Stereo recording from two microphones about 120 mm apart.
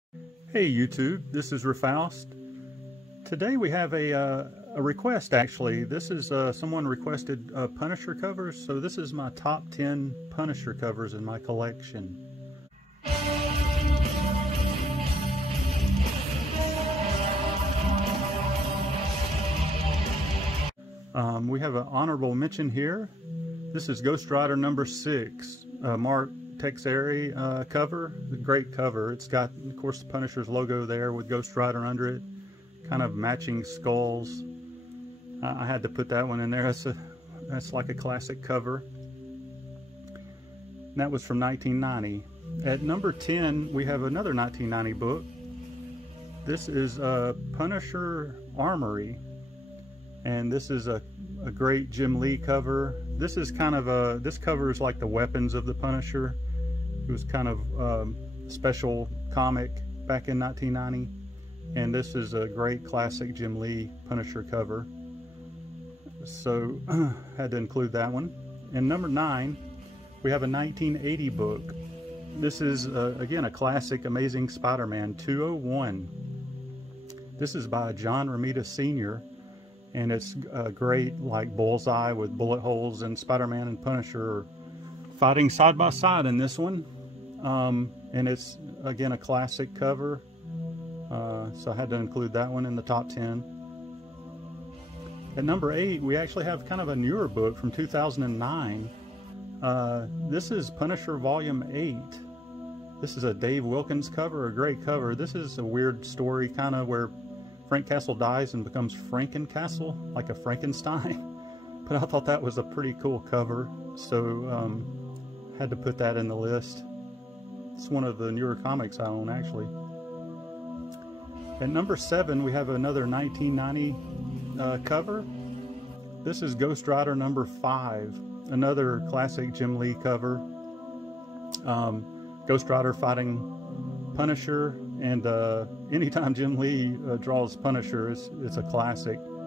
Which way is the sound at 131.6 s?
35° right (ahead or behind).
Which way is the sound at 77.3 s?
25° right (ahead or behind).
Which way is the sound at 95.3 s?
35° right (ahead or behind).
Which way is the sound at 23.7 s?
30° right (ahead or behind).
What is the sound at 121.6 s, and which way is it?
Speech, 35° right (ahead or behind).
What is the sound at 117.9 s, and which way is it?
Speech, 35° right (ahead or behind).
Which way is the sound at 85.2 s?
50° right (ahead or behind).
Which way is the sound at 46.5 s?
25° right (ahead or behind).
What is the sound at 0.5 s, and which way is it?
Speech, 20° right (ahead or behind).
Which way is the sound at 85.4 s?
70° right (ahead or behind).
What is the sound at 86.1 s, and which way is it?
Speech, 45° right (ahead or behind).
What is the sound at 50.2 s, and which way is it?
Speech, 30° right (ahead or behind).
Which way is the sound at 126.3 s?
35° right (ahead or behind).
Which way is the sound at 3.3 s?
25° right (ahead or behind).